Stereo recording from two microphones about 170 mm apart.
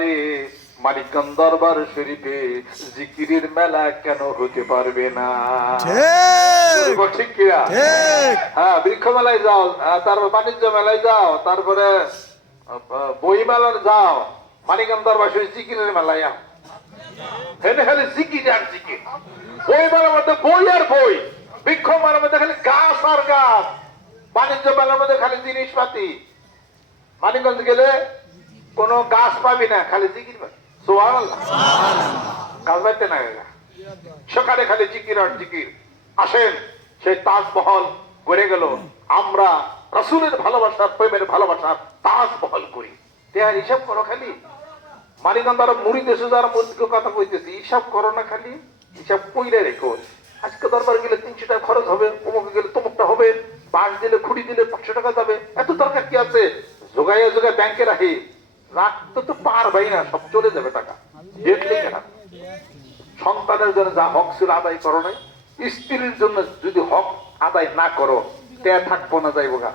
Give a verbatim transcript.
মানিকগঞ্জ দরবার শরীফে জিকিরের মেলা কেন হতে পারবে না? ঠিক কিনা? হ্যাঁ, বৃক্ষ মেলায় যাও, তারপর বাণিজ্য মেলায় যাও, তারপরে বই মেলার যাও, মানিকগঞ্জ দরবার শরীফ জিকিরের মেলায় যাও, হেনে খালি জিকির আর জিকির। বই মেলার মধ্যে বই আর বই, বৃক্ষ মেলার মধ্যে খালি গাছ আর গাছ, বাণিজ্য মেলার মধ্যে খালি জিনিসপাতি। মানিকগঞ্জ গেলে কোন গাছ পাবি না, খালি জিকির পাবি। সুবহানাল্লাহ, গাছ পাইতে না, সকালে খালি জিকির আর জিকির। আসেন, সেই তাজমহল গড়ে গেল, আমরা রাসূলের ভালোবাসার, প্রেমের ভালোবাসার তাজমহল করি। তেহার হিসাব করো খালি। মানিকগঞ্জ তারা মুড়ি দেশে যারা মন্দির কথা কইতেছি, হিসাব করো না খালি, হিসাব কইরে রেখো। আজকে দরবার গেলে তিনশো টাকা খরচ হবে, অমুকে গেলে তমুকটা হবে, বাঁশ দিলে খুঁড়ি দিলে পাঁচশো টাকা যাবে, এত দরকার কি আছে? যোগাইয়া যোগায় ব্যাংকে রাখি, রাখতে তো পারবেই না, সব চলে যাবে টাকা। সন্তানের জন্য যা হক ছিল আদায় করো নাই, স্ত্রীর জন্য যদি হক আদায় না করো, তে থাকবো না যাইব গা।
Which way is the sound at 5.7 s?
20° left (ahead or behind).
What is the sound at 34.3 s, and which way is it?
A man's voice, 30° left (ahead or behind).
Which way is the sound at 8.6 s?
30° left (ahead or behind).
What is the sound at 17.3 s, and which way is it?
A man's voice, 35° left (ahead or behind).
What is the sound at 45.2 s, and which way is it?
A man's voice, 25° left (ahead or behind).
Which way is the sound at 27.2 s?
30° left (ahead or behind).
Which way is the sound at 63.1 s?
30° left (ahead or behind).